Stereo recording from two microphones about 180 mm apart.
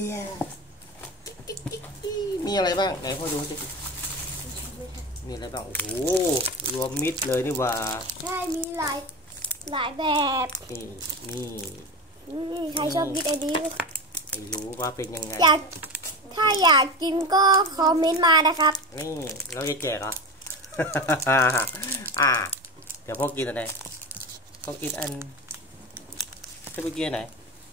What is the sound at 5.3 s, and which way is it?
Speech, 25° left (ahead or behind).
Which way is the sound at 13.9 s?
10° left (ahead or behind).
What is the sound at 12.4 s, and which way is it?
Speech, 25° right (ahead or behind).